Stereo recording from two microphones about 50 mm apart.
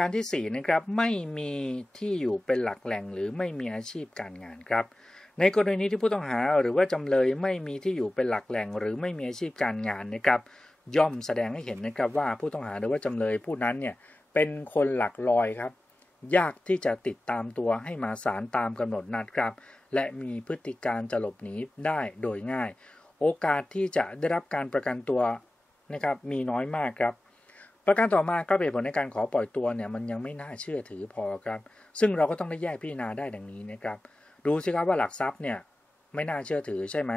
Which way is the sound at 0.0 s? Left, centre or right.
Centre.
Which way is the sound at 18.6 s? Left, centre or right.
Centre.